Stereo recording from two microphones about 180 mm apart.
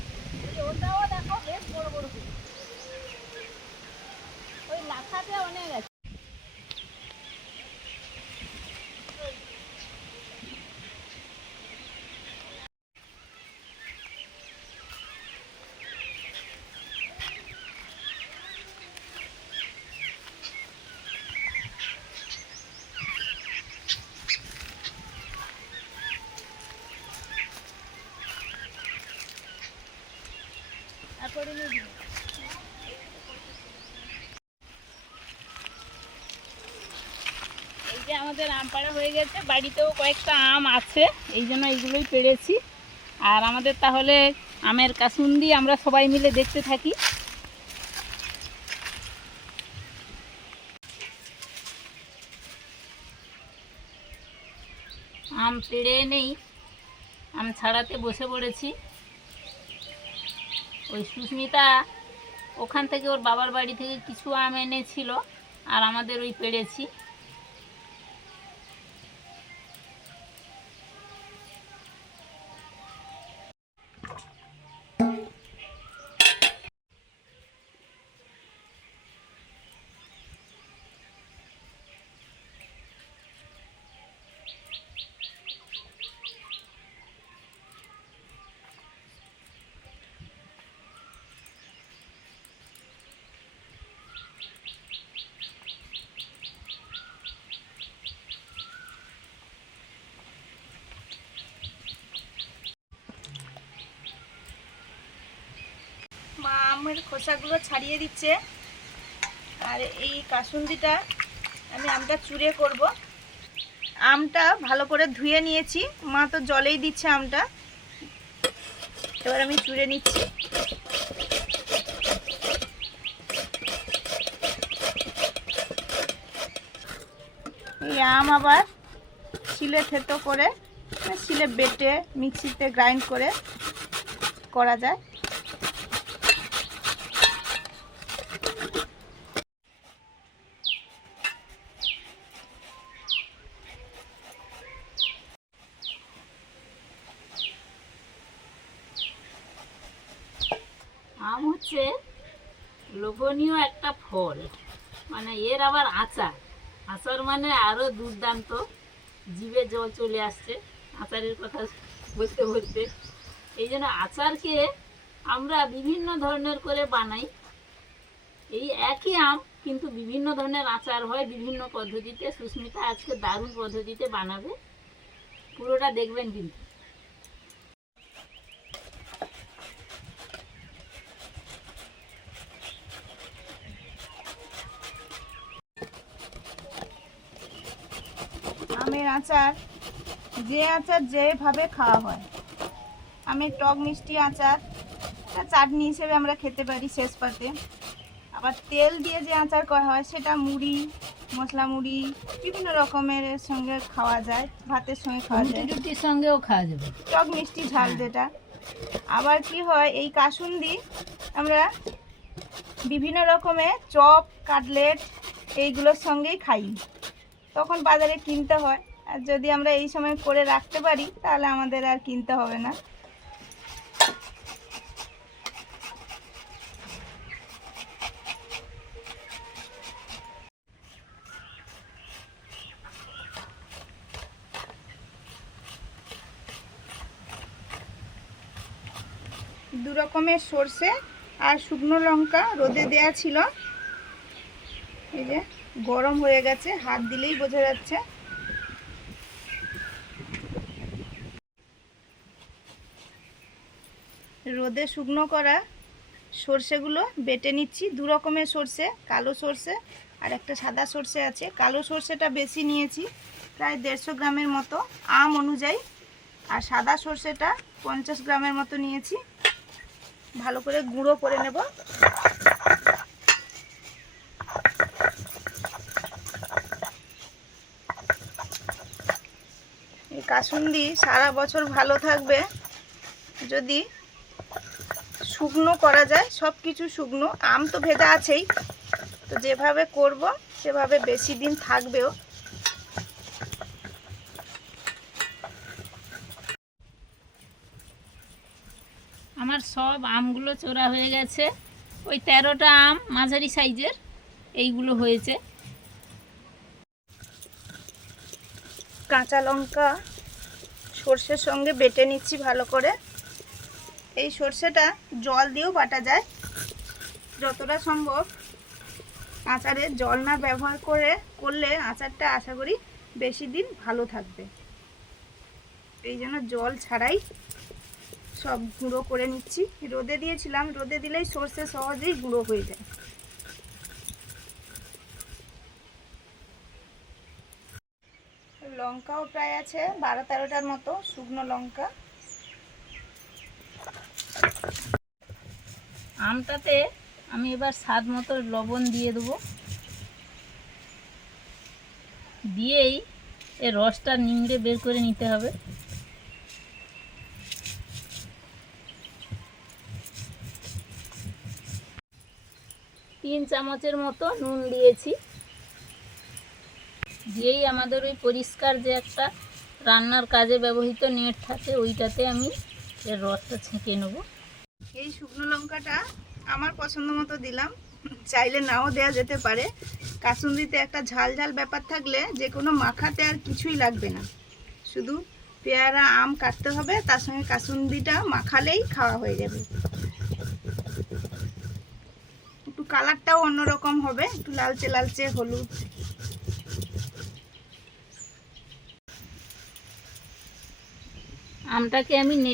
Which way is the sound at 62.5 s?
10° left (ahead or behind).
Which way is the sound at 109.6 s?
35° left (ahead or behind).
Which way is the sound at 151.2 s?
10° right (ahead or behind).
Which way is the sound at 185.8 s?
25° right (ahead or behind).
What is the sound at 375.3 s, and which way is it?
Speech, 10° left (ahead or behind).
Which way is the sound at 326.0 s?
10° left (ahead or behind).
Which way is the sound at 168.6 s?
15° right (ahead or behind).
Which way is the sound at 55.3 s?
25° left (ahead or behind).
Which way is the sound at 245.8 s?
15° left (ahead or behind).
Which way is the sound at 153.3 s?
15° right (ahead or behind).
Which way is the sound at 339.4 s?
10° left (ahead or behind).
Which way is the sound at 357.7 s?
90° left.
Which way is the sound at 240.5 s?
20° left (ahead or behind).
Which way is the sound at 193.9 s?
20° right (ahead or behind).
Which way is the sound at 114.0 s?
Centre (ahead or behind).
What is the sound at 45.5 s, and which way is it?
Speech, 40° left (ahead or behind).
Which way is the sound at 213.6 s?
15° right (ahead or behind).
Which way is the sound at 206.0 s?
45° left (ahead or behind).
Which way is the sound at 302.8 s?
40° right (ahead or behind).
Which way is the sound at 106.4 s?
40° left (ahead or behind).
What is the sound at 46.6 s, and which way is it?
Speech, 10° left (ahead or behind).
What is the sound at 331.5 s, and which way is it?
Speech, 10° left (ahead or behind).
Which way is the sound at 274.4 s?
15° left (ahead or behind).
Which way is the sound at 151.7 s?
10° right (ahead or behind).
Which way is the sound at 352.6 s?
25° right (ahead or behind).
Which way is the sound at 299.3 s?
40° right (ahead or behind).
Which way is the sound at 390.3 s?
5° left (ahead or behind).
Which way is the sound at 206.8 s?
25° right (ahead or behind).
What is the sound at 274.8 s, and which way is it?
Dog, 15° left (ahead or behind).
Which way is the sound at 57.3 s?
10° left (ahead or behind).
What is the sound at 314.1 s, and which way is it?
Speech, 20° left (ahead or behind).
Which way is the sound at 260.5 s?
40° left (ahead or behind).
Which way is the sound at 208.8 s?
25° right (ahead or behind).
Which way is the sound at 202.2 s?
25° right (ahead or behind).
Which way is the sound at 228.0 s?
45° left (ahead or behind).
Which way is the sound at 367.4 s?
20° right (ahead or behind).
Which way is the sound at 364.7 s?
20° right (ahead or behind).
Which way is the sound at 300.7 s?
40° right (ahead or behind).